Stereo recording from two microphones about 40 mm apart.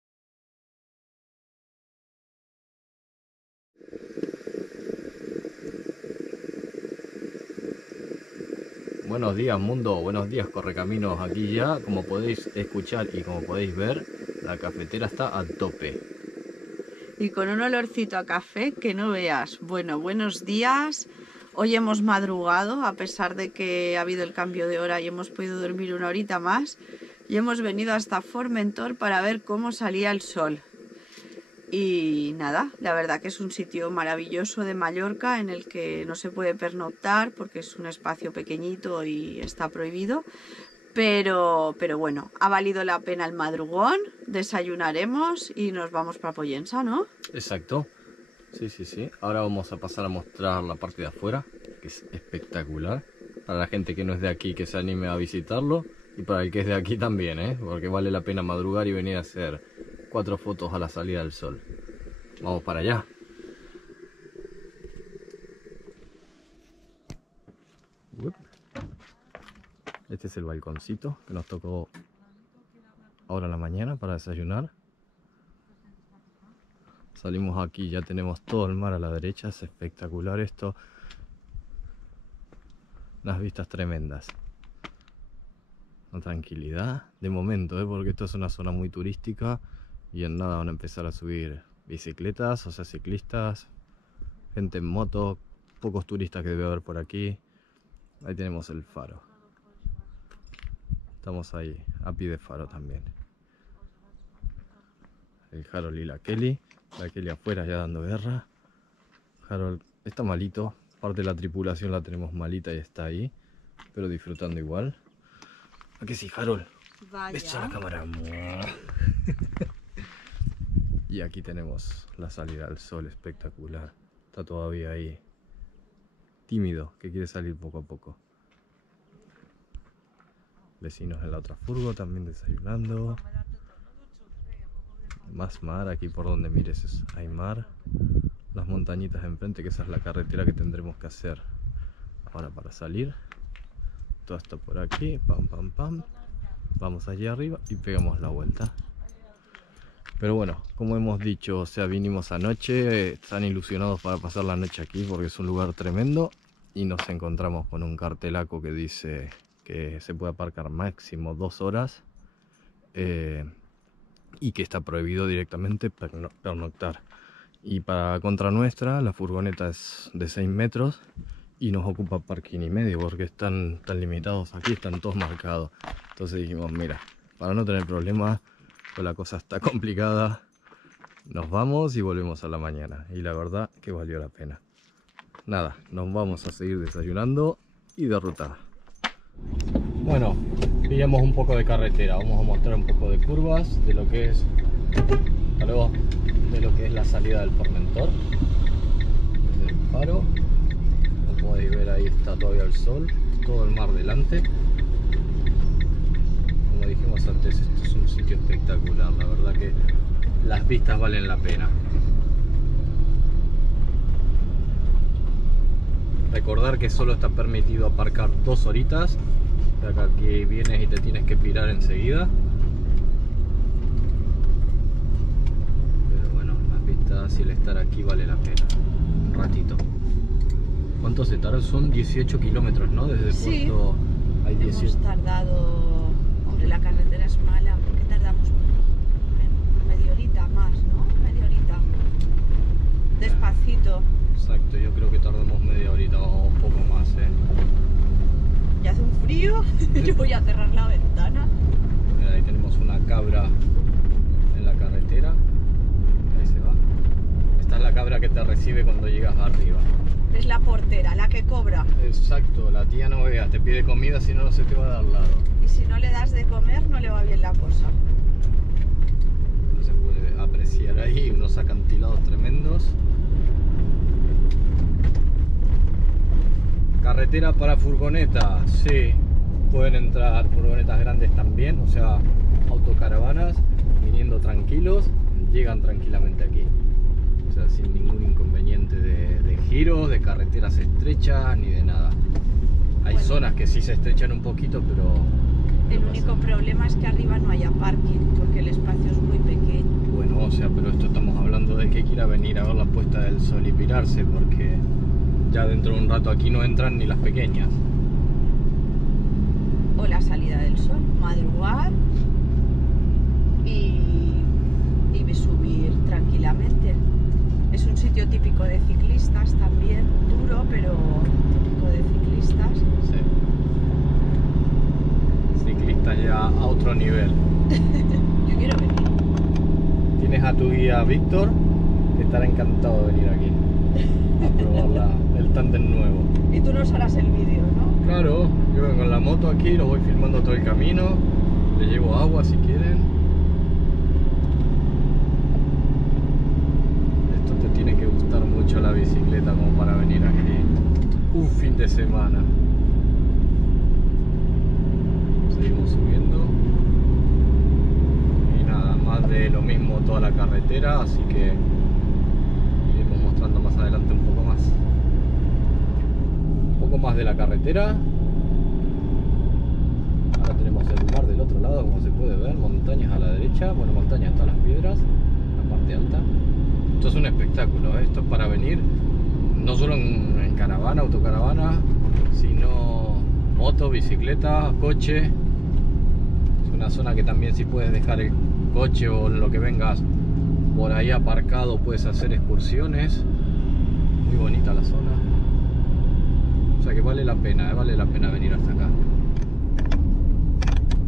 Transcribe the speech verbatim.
Buenos días mundo, buenos días correcaminos. Aquí ya, como podéis escuchar y como podéis ver, la cafetera está a tope. Y con un olorcito a café que no veas. Bueno, buenos días. Hoy hemos madrugado, a pesar de que ha habido el cambio de hora y hemos podido dormir una horita más. Y hemos venido hasta Formentor para ver cómo salía el sol. Y nada, la verdad que es un sitio maravilloso de Mallorca en el que no se puede pernoctar porque es un espacio pequeñito y está prohibido. Pero, pero bueno, ha valido la pena el madrugón, desayunaremos y nos vamos para Pollensa, ¿no? Exacto, sí, sí, sí. Ahora vamos a pasar a mostrar la parte de afuera, que es espectacular. Para la gente que no es de aquí, que se anime a visitarlo. Y para el que es de aquí también, ¿eh? Porque vale la pena madrugar y venir a hacer cuatro fotos a la salida del sol. Vamos para allá. Este es el balconcito que nos tocó ahora en la mañana para desayunar. Salimos aquí, ya tenemos todo el mar a la derecha. Es espectacular esto. Unas vistas tremendas. Una tranquilidad de momento, ¿eh? Porque esto es una zona muy turística. Y en nada van a empezar a subir bicicletas, o sea, ciclistas, gente en moto, pocos turistas que debe haber por aquí. Ahí tenemos el faro. Estamos ahí, a pie de faro también. El Harold y la Kelly. La Kelly afuera ya dando guerra. Harold está malito. Parte de la tripulación la tenemos malita y está ahí. Pero disfrutando igual. ¿A qué sí, Harold? Vaya. Beso a la cámara. Y aquí tenemos la salida al sol, espectacular. Está todavía ahí, tímido, que quiere salir poco a poco. Vecinos en la otra furgo también desayunando. Más mar, aquí por donde mires hay mar. Las montañitas enfrente, que esa es la carretera que tendremos que hacer ahora para salir. Todo esto por aquí, pam pam pam. Vamos allí arriba y pegamos la vuelta. Pero bueno, como hemos dicho, o sea, vinimos anoche, están ilusionados para pasar la noche aquí porque es un lugar tremendo. Y nos encontramos con un cartelaco que dice que se puede aparcar máximo dos horas eh, y que está prohibido directamente pernoctar. Y para contra nuestra, la furgoneta es de seis metros y nos ocupa parking y medio porque están tan limitados aquí, están todos marcados. Entonces dijimos, mira, para no tener problemas, pues la cosa está complicada, nos vamos y volvemos a la mañana. Y la verdad que valió la pena. Nada, nos vamos a seguir desayunando y de ruta. Bueno, pillamos un poco de carretera. Vamos a mostrar un poco de curvas de lo que es, hasta luego, de lo que es la salida del Formentor. Este es el faro. Como podéis ver, ahí está todavía el sol, todo el mar delante. Como dijimos antes, esto es un sitio espectacular, la verdad que las vistas valen la pena. Recordar que solo está permitido aparcar dos horitas. Acá aquí vienes y te tienes que pirar enseguida. Pero bueno, las vistas y el estar aquí vale la pena. Un ratito. ¿Cuánto se tardó? Son dieciocho kilómetros, ¿no? Desde el sí, puerto hay dieciocho. Hemos tardado... Hombre, la carretera es mala, porque tardamos media horita más, ¿no? Media horita. Despacito. Exacto, yo creo que tardamos media horita o un poco más, ¿eh? Ya hace un frío, yo voy a cerrar la ventana. Mira, ahí tenemos una cabra en la carretera. Ahí se va. Esta es la cabra que te recibe cuando llegas arriba. Es la portera, la que cobra. Exacto, la tía no veas, te pide comida, si no, no se te va a dar lado. Y si no le das de comer, no le va bien la cosa. No se puede apreciar ahí unos acantilados tremendos. Carretera para furgonetas, sí, pueden entrar furgonetas grandes también, o sea, autocaravanas, viniendo tranquilos, llegan tranquilamente aquí, o sea, sin ningún inconveniente de, de giros, de carreteras estrechas, ni de nada. Hay bueno, zonas que sí se estrechan un poquito, pero... El único problema es que arriba no haya parking, porque el espacio es muy pequeño. Bueno, o sea, pero esto estamos hablando de que quiera venir a ver la puesta del sol y pirarse, porque... Ya dentro de un rato aquí no entran ni las pequeñas. O la salida del sol, madrugar y, y subir tranquilamente. Es un sitio típico de ciclistas también, duro, pero típico de ciclistas. Sí. Ciclistas ya a otro nivel. Yo quiero venir. Tienes a tu guía Víctor, que estará encantado de venir aquí a probar la, el tándem nuevo. Y tú nos harás el vídeo, ¿no? Claro, yo vengo con la moto aquí, lo voy filmando todo el camino, le llevo agua si quieren. Esto te tiene que gustar mucho la bicicleta como para venir aquí un fin de semana. Seguimos subiendo. Y nada, más de lo mismo toda la carretera, así que mostrando más adelante un poco más un poco más de la carretera. Ahora tenemos el mar del otro lado, como se puede ver, montañas a la derecha, bueno, montañas hasta las piedras, la parte alta. Esto es un espectáculo, ¿eh? Esto es para venir no solo en, en caravana, autocaravana, sino moto, bicicleta, coche. Es una zona que también, si puedes dejar el coche o lo que vengas por ahí aparcado, puedes hacer excursiones. Muy bonita la zona, o sea que vale la pena, ¿eh? Vale la pena venir hasta acá.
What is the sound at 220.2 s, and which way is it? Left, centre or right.
Speech, left.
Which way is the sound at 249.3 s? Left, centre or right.
Centre.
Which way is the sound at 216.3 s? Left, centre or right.
Left.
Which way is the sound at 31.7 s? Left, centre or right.
Centre.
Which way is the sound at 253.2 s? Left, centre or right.
Left.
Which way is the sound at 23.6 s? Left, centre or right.
Centre.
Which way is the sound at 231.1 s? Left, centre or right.
Left.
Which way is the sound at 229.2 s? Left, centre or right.
Centre.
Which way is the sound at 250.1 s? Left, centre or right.
Left.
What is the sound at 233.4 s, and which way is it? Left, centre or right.
Speech, centre.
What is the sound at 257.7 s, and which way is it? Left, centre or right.
Vehicle, left.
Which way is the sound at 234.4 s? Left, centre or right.
Left.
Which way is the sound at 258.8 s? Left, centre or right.
Left.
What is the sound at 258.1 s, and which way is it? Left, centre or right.
Speech, left.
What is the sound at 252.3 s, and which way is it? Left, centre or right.
Vehicle, left.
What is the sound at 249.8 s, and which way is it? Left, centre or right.
Speech, centre.